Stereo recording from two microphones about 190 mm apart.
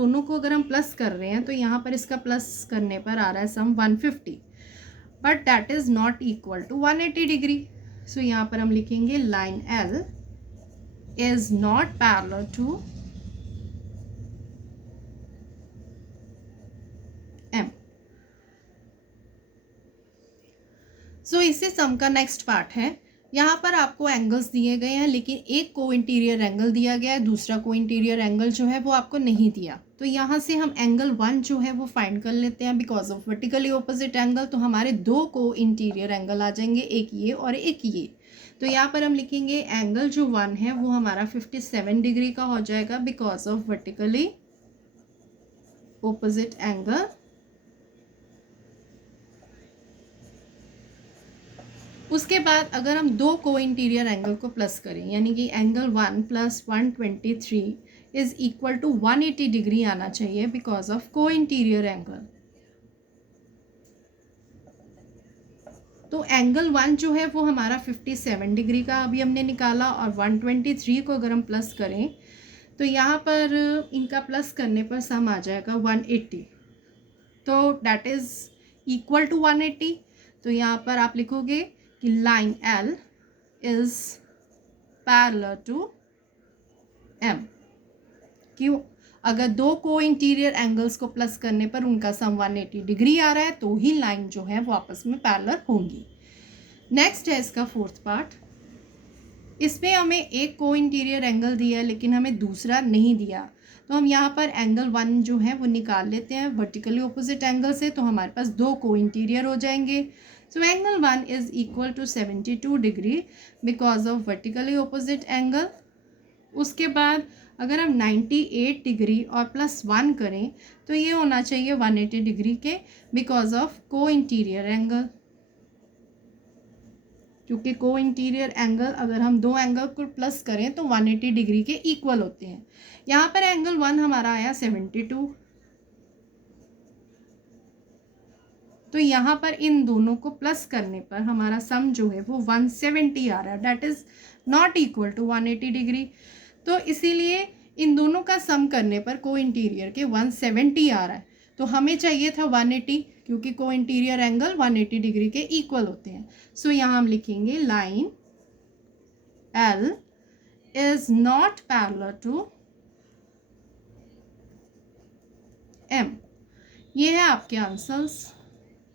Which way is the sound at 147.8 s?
55° right (ahead or behind).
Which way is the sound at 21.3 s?
50° right (ahead or behind).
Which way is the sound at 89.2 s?
50° right (ahead or behind).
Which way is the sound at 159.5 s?
55° right (ahead or behind).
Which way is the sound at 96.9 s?
50° right (ahead or behind).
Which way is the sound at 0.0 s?
60° right (ahead or behind).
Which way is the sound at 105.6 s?
55° right (ahead or behind).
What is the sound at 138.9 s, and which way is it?
A woman's voice, 55° right (ahead or behind).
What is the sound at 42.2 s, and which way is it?
A woman's voice, 60° right (ahead or behind).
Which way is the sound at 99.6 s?
55° right (ahead or behind).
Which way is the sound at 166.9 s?
55° right (ahead or behind).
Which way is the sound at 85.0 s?
55° right (ahead or behind).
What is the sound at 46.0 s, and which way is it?
A woman's voice, 60° right (ahead or behind).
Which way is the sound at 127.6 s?
60° right (ahead or behind).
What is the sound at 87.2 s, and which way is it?
Speech, 55° right (ahead or behind).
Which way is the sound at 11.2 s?
55° right (ahead or behind).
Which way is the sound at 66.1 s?
55° right (ahead or behind).